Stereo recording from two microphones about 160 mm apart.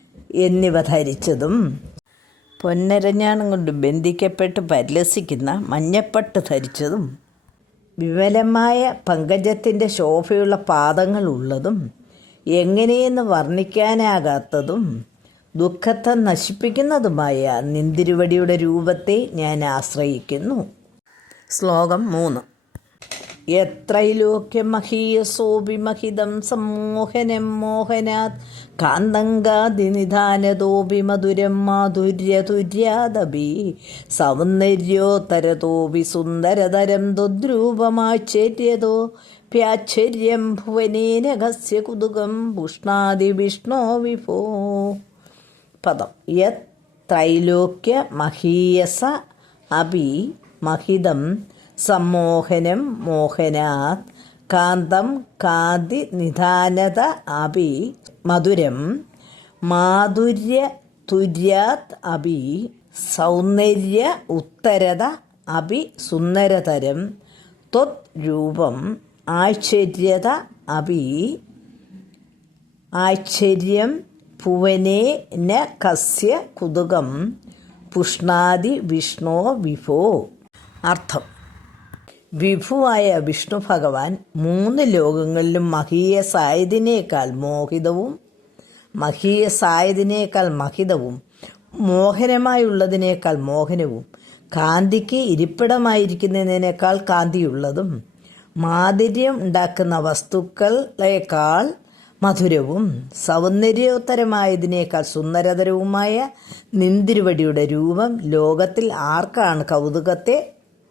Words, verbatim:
എന്നിവ ധരിച്ചതും പൊന്നരഞ്ഞാണം കൊണ്ട് ബന്ധിക്കപ്പെട്ട് പരിലസിക്കുന്ന മഞ്ഞപ്പട്ട് ധരിച്ചതും വിമലമായ പങ്കജത്തിൻ്റെ ശോഭയുള്ള പാദങ്ങളുള്ളതും എങ്ങനെയെന്ന് വർണ്ണിക്കാനാകാത്തതും ദുഃഖത്തെ നശിപ്പിക്കുന്നതുമായ നിന്തിരുവടിയുടെ രൂപത്തെ ഞാൻ ആശ്രയിക്കുന്നു. ശ്ലോകം മൂന്ന്. യത്രൈലോക്യമഹീയസോഭിമഹിതം സമ്മോഹനം മോഹനാത് കാന്തങ്കാതിനിധാനതോപി മധുരം മാധുര്യതുര്യാദപി സൗന്ദര്യോത്തരതോപി സുന്ദരതരം ത്വദ്രൂപമാശ്ചര്യതോ പ്യാശ്ചര്യം ഭുവനേനഘസ്യ കുതുകം പുഷ്ണാതി വിഷ്ണോ വിഭോ. പദം. യത് ത്രൈലോക്യ മഹീയസ അപി മഹിതം സമ്മോഹനം മോഹനാത് കാന്തം കാന്തി നിധാനത അപി മധുരം മാധുര്യ തുര്യാത് അപി സൗന്ദര്യ ഉത്തരത അപി സുന്ദരതരം ത്വത് രൂപം ആശ്ചര്യത അപി ആശ്ചര്യം ഭുവനേ ന കസ്യ കുതുകം പുഷ്ണാതി വിഷ്ണോ വിഭോ. അർത്ഥം. വിഭുവായ വിഷ്ണു ഭഗവാൻ മൂന്ന് ലോകങ്ങളിലും മഹീയസായതിനേക്കാൾ മോഹിതവും മഹീയസായതിനേക്കാൾ മഹിതവും മോഹനമായുള്ളതിനേക്കാൾ മോഹനവും കാന്തിക്ക് ഇരിപ്പിടമായിരിക്കുന്നതിനേക്കാൾ കാന്തിയുള്ളതും മാധുര്യം ഉണ്ടാക്കുന്ന വസ്തുക്കളേക്കാൾ മധുരവും സൗന്ദര്യോത്തരമായതിനേക്കാൾ സുന്ദരതരവുമായ നിന്തിരുവടിയുടെ രൂപം ലോകത്തിൽ ആർക്കാണ് കൗതുകത്തെ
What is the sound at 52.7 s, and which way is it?
Speech, 10° left (ahead or behind).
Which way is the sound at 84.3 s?
5° left (ahead or behind).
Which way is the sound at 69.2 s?
25° left (ahead or behind).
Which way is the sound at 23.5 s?
25° left (ahead or behind).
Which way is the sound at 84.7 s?
20° left (ahead or behind).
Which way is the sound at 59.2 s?
25° left (ahead or behind).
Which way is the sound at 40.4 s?
20° left (ahead or behind).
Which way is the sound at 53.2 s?
25° left (ahead or behind).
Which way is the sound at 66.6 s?
25° left (ahead or behind).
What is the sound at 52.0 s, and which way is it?
Speech, 10° left (ahead or behind).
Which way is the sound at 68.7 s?
10° left (ahead or behind).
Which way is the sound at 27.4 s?
15° left (ahead or behind).